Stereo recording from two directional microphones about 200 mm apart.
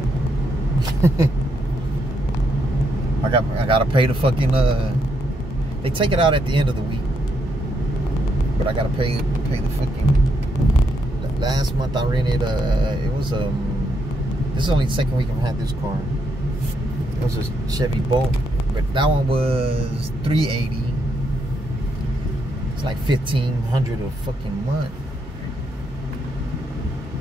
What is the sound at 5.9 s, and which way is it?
Speech, 25° right (ahead or behind).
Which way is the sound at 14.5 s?
25° right (ahead or behind).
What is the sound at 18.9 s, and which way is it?
Speech, 25° right (ahead or behind).